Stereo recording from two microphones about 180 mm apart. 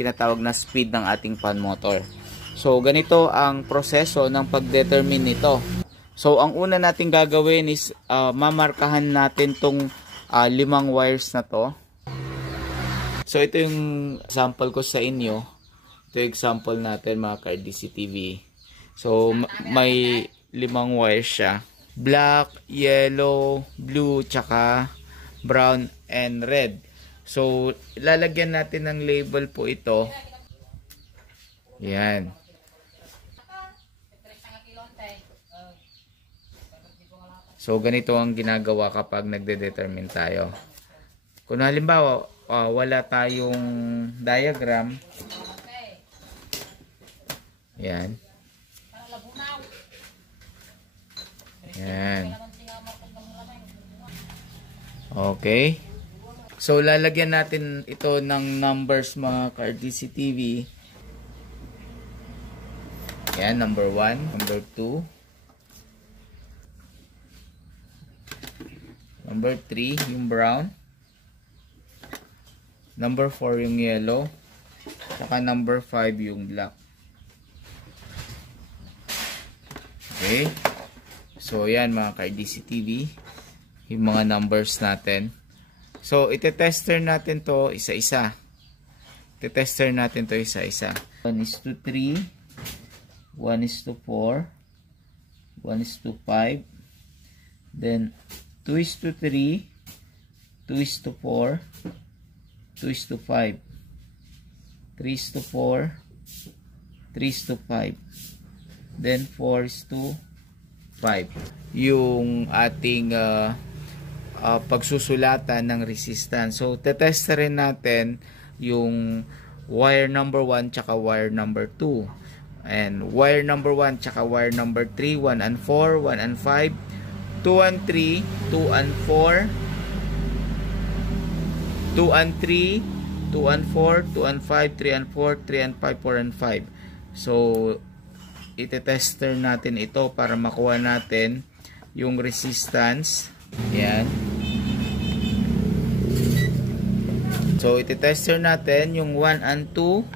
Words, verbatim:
tinatawag na speed ng ating fan motor. So ganito ang proseso ng pag-determine nito. So ang una natin gagawin is uh, mamarkahan natin tong uh, limang wires na to. So ito yung sample ko sa inyo. Ito yung example natin mga ka-R D C T V. So may limang wires siya. Black, yellow, blue, tsaka brown and red. So, lalagyan natin ng label po ito. Yan. So, ganito ang ginagawa kapag nagde-determine tayo. Kung halimbawa, uh, wala tayong diagram. Yan. Yan. Okay. So, lalagyan natin ito ng numbers mga ka-R D C T V. Yan, number one, number two, number three, yung brown, number four, yung yellow, saka number five, yung black. Okay. So, yan mga ka-R D C T V, yung mga numbers natin. So, ite-tester natin to isa-isa. Ite-tester natin to isa-isa. one is to three, one is to four, one is to five, then two is to three, two is to four, two is to five, three is to four, three is to five, then four is to five. Yung ating uh, Uh, pagsusulatan ng resistance. So, tetesterin natin yung wire number one tsaka wire number two. And wire number one tsaka wire number three, one and four, one and five, two and three, two and four, two and three, two and four, two and five, three and four, three and five, four and five. So, itetester natin ito para makuha natin yung resistance. Yan. So, iti-tester natin yung one and two.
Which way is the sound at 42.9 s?
70° left (ahead or behind).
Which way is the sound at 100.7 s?
55° left (ahead or behind).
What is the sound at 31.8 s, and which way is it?
Speech, 60° left (ahead or behind).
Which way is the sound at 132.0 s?
65° left (ahead or behind).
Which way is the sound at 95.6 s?
55° left (ahead or behind).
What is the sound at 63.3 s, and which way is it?
Speech, 65° left (ahead or behind).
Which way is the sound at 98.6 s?
55° left (ahead or behind).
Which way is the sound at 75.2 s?
50° left (ahead or behind).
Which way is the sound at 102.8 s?
60° left (ahead or behind).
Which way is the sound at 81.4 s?
55° left (ahead or behind).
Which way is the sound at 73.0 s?
55° left (ahead or behind).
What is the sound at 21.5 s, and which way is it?
Speech, 55° left (ahead or behind).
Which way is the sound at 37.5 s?
55° left (ahead or behind).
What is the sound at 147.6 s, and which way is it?
Speech, 50° left (ahead or behind).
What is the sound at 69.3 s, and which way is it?
Speech, 55° left (ahead or behind).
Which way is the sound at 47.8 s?
70° left (ahead or behind).